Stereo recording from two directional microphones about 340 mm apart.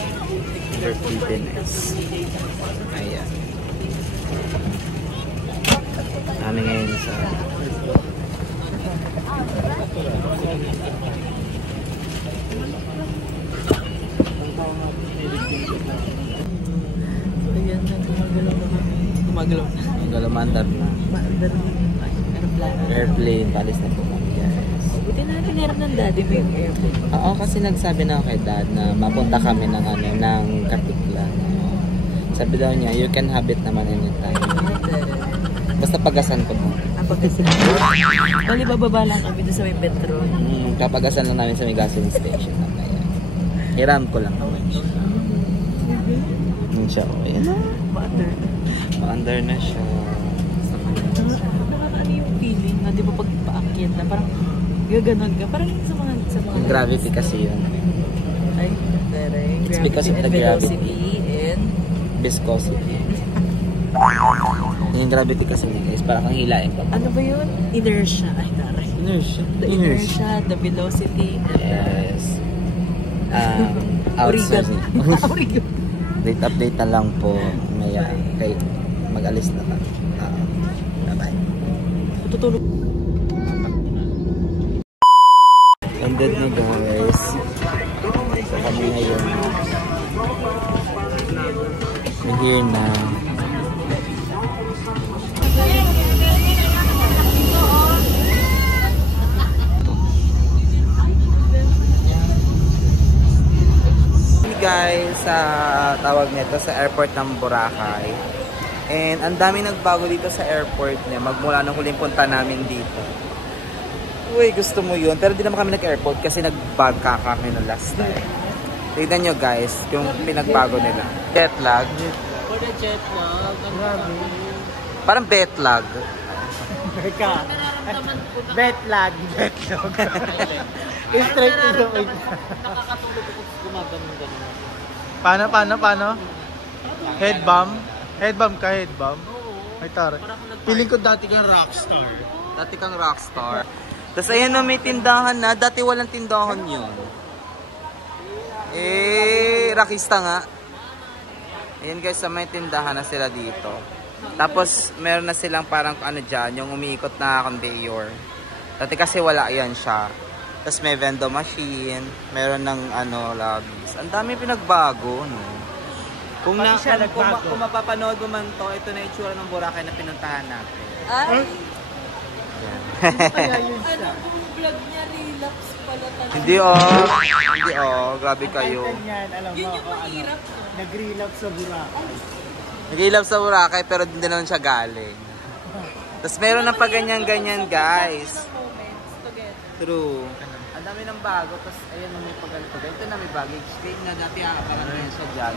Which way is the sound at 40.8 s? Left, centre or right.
Centre.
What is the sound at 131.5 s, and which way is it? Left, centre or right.
A woman's voice, right.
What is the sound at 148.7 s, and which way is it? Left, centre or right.
Speech, centre.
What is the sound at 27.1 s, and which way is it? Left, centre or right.
Speech, centre.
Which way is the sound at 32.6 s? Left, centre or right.
Centre.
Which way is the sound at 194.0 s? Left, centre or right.
Left.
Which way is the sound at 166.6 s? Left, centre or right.
Right.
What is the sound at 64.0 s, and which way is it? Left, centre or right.
Boing, centre.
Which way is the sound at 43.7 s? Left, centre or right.
Centre.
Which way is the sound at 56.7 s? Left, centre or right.
Centre.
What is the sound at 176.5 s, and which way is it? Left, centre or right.
Speech, centre.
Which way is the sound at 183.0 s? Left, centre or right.
Centre.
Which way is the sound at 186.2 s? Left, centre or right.
Centre.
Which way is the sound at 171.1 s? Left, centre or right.
Centre.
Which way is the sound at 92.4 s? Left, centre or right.
Centre.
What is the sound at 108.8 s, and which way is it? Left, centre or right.
Speech, centre.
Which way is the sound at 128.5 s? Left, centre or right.
Centre.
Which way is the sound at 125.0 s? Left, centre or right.
Centre.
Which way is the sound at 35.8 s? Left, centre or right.
Centre.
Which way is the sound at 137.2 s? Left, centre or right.
Centre.